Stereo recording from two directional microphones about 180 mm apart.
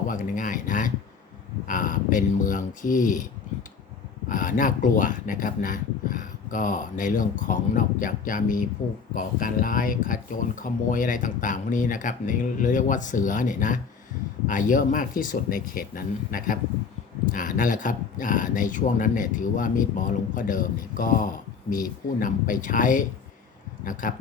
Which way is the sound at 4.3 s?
50° left (ahead or behind).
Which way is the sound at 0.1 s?
45° left (ahead or behind).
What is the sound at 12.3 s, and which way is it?
Speech, 45° left (ahead or behind).